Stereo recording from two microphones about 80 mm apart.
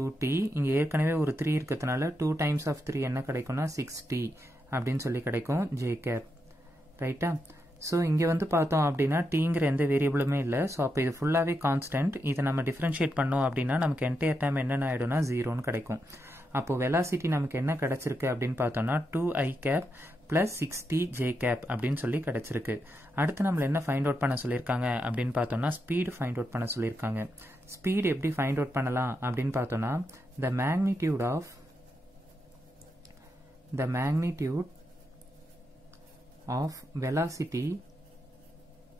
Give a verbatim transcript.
Two D இங்கே ஏற்கனவே ஒரு த்ரீ இருக்கிறதுனால டூ டைம்ஸ் ஆஃப் த்ரீ என்ன கிடைக்கும்னா சிக்ஸ் டி அப்படின்னு சொல்லி கிடைக்கும் ஜே கேப் ரைட்டா. ஸோ இங்கே வந்து பார்த்தோம் அப்படின்னா டீங்கிற எந்த வேரியபிளுமே இல்லை. ஸோ அப்போ இது ஃபுல்லாகவே கான்ஸ்டன்ட். இதை நம்ம டிஃப்ரென்ஷியேட் பண்ணோம் அப்படின்னா நமக்கு என்டையர் டைம் என்னென்ன ஆகிடும்னா ஜீரோன்னு கிடைக்கும். அப்போது வெலாசிட்டி நமக்கு என்ன கிடைச்சிருக்கு அப்படின்னு பார்த்தோம்னா டூ ஐ gap plus sixty j cap அப்படின்னு சொல்லி கிடைச்சிருக்கு. அடுத்து நம்மள என்ன ஃபைண்ட் அவுட் பண்ண சொல்லியிருக்காங்க அப்படின்னு பார்த்தோம்னா ஸ்பீடு ஃபைண்ட் அவுட் பண்ண சொல்லியிருக்காங்க. ஸ்பீடு எப்படி ஃபைண்ட் அவுட் பண்ணலாம் அப்படின்னு பார்த்தோம்னா த magnitude of the magnitude of velocity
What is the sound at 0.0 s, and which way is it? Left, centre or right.
Speech, right.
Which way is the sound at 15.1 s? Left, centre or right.
Right.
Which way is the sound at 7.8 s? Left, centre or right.
Right.